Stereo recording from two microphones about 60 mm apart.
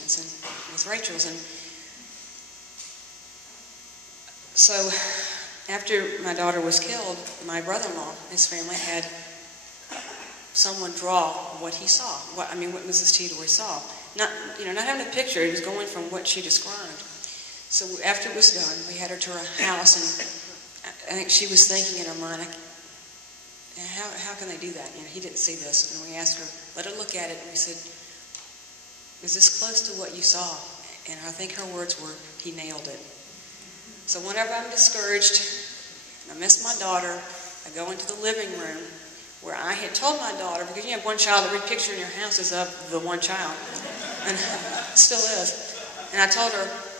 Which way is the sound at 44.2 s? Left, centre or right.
Right.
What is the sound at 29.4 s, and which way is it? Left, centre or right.
A woman's voice, right.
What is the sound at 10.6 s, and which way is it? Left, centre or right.
A man's voice, right.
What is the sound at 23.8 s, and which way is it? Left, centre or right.
A woman's voice, right.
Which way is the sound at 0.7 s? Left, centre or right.
Right.